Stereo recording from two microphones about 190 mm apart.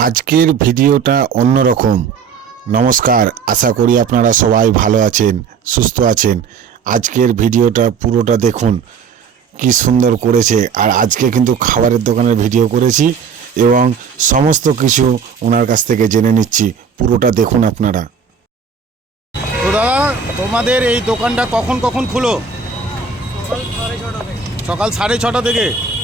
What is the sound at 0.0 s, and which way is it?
Speech, 50° right (ahead or behind).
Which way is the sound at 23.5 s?
Centre (ahead or behind).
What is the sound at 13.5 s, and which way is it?
Speech, 45° right (ahead or behind).